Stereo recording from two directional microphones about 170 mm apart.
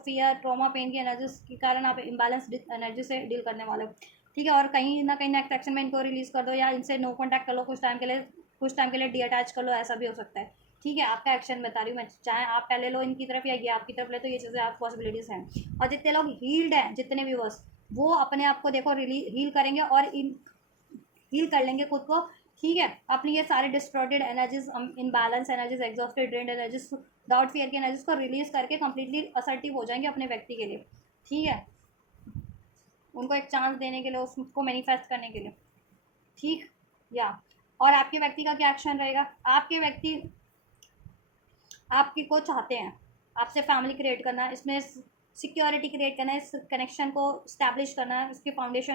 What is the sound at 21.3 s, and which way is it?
A woman's voice, 50° right (ahead or behind).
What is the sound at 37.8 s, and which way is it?
A woman's voice, 40° right (ahead or behind).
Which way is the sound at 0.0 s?
45° right (ahead or behind).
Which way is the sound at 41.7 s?
40° right (ahead or behind).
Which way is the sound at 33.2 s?
35° right (ahead or behind).